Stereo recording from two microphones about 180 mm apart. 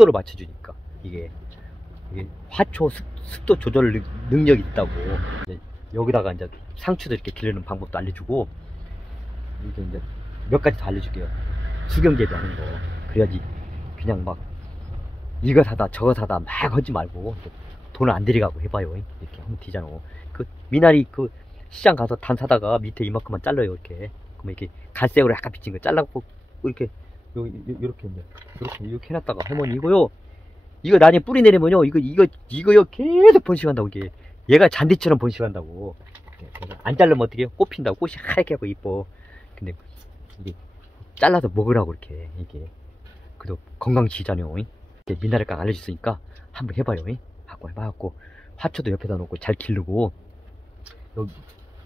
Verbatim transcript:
습도를 맞춰주니까 이게, 이게 화초 습, 습도 조절 능력이 있다고. 이제 여기다가 이제 상추도 이렇게 기르는 방법도 알려주고, 이게 이제 몇 가지 더 알려줄게요. 수경재배 하는 거. 그래야지 그냥 막 이거 사다 저거 사다 막 하지 말고 돈을 안 들여가고 해봐요. 이렇게 하면 되잖아. 그 미나리 그 시장 가서 단 사다가 밑에 이만큼만 잘라요. 이렇게 그러면 이렇게 갈색으로 약간 비친 거 잘라고 이렇게 요, 요, 요렇게 이제 이렇게 이렇게 해놨다가 하면 이거요. 이거 나중에 뿌리 내리면요. 이거 이거 이거요 계속 번식한다고. 이게 얘가 잔디처럼 번식한다고. 안 자르면 어떻게 해요? 꽃핀다고. 꽃이 하얗게 하고 이뻐. 근데 이게 잘라서 먹으라고 이렇게 이게 그래도 건강지잖아요. 미나리깡 알려줬으니까 한번 해봐요. 갖고 해봐갖고 화초도 옆에다 놓고 잘 기르고, 여기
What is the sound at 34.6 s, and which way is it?
Speech, 5° left (ahead or behind).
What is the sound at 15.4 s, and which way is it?
Speech, 10° left (ahead or behind).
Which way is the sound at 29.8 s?
5° left (ahead or behind).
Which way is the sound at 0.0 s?
5° left (ahead or behind).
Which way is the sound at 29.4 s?
20° right (ahead or behind).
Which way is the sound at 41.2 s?
5° left (ahead or behind).